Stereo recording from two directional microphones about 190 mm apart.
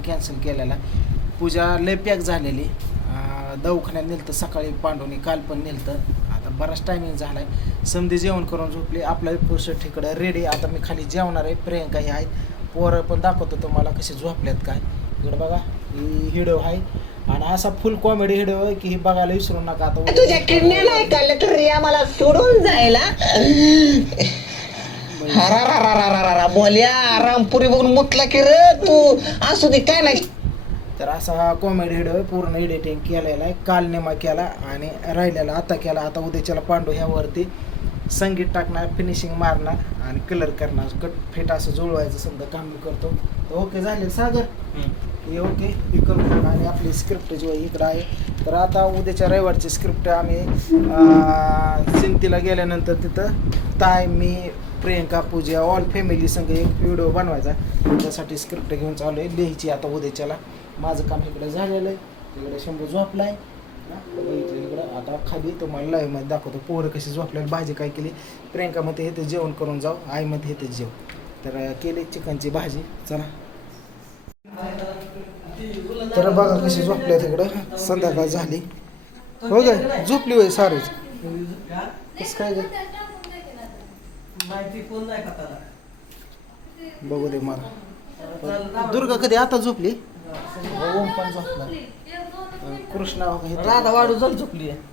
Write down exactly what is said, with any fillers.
Cancel केलेला. पूजा लय pack झालेली, दवाखान्यात नेलं तर सकाळी पांडवनी, काल पण नेलं तर. आता बराच टायमिंग झाला आहे, समधी जेवण करून झोपली. आपला पोस्ट इकडं रेडी. आता मी खाली जेवणार आहे. प्रियंका ही आहेत, पोरं पण दाखवतो तुम्हाला कसे झोपल्यात काय. इकडं बघा ही हिडो आहे आणि असा फुल कॉमेडी हिडो आहे की ही बघायला विसरू नका. आता तुझ्या किडनी नाही काढलं तर रिया मला सोडून जायला बोल्या रामपुरी बघून मुतला की रे तू, असू दे काय नाही. तर असा हा कॉमेडी हिडो पूर्ण एडिटिंग केलेला आहे. काल नेमा केला आणि राहिलेला आता केला. आता उद्याच्याला पांडू ह्यावरती संगीत टाकणार, फिनिशिंग मारणार आणि कलर करणार. कट फेट असं जुळवायचं समजा काम मी करतो. तर ओके झाले सागर, हे ओके हे करून. आणि आपली स्क्रिप्ट जो इकडं आहे. तर आता उद्याच्या रविवारची स्क्रिप्ट आम्ही सिंतीला गेल्यानंतर तिथं ताय, मी, प्रियंका, पूजा ऑल फॅमिली संग एक व्हिडिओ बनवायचा. त्यासाठी स्क्रिप्ट घेऊन चालू आहे लिहायची आता उद्याच्याला. माझं काम इकडं झालेलं आहे. तिकडे शंभू झोपला आहे बघितलं इकडं. आता खाली तुम्हाला लाईव्हमध्ये दाखवतो पोरं कशी झोपल्याला. भाजी काय केली प्रियंकामध्ये, हे ते जेवण करून जाऊ. आईमध्ये हे ते जेव. तर केली चिकनची भाजी. चला तर बघा कशी झोपल्या तिकडं. संध्याकाळ झाली हो ग, झोपली होय सारच. कसं काय ग बघू दे मला. दुर्गा कधी आता झोपली, ओम पण झोपला, कृष्णा राधा वाढू झोपली.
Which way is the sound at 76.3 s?
5° left (ahead or behind).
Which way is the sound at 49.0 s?
Centre (ahead or behind).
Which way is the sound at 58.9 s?
Centre (ahead or behind).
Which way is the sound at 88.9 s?
5° right (ahead or behind).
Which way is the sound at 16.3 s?
30° right (ahead or behind).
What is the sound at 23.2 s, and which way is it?
Speech, centre (ahead or behind).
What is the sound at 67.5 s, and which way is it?
Speech, 10° left (ahead or behind).